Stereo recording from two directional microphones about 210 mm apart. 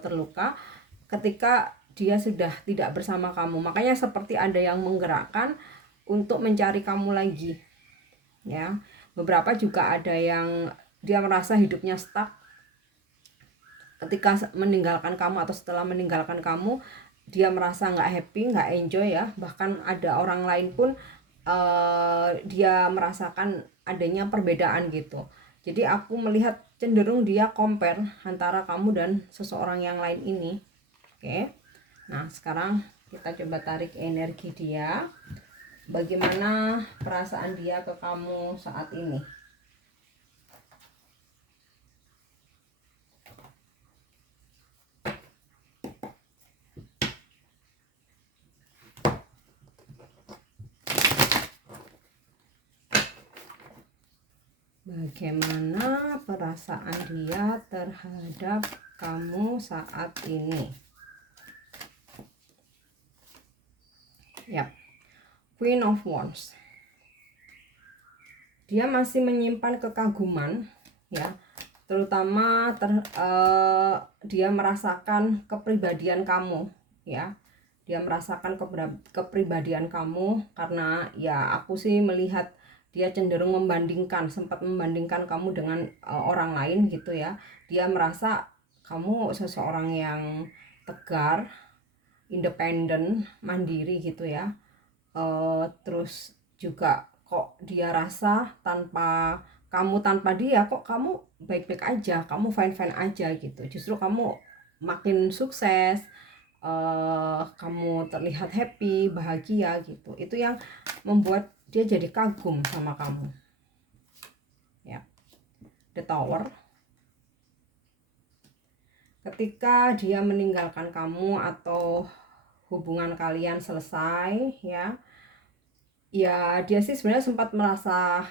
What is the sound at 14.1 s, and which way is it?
Speech, 50° right (ahead or behind).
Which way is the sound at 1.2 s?
55° right (ahead or behind).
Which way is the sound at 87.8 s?
50° right (ahead or behind).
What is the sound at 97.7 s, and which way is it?
Speech, 50° right (ahead or behind).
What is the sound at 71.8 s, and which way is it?
Speech, 55° right (ahead or behind).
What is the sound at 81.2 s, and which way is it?
Speech, 50° right (ahead or behind).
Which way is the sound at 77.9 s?
50° right (ahead or behind).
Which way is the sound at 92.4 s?
50° right (ahead or behind).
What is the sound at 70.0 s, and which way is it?
Speech, 55° right (ahead or behind).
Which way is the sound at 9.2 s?
55° right (ahead or behind).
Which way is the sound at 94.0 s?
50° right (ahead or behind).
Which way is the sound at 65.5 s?
50° right (ahead or behind).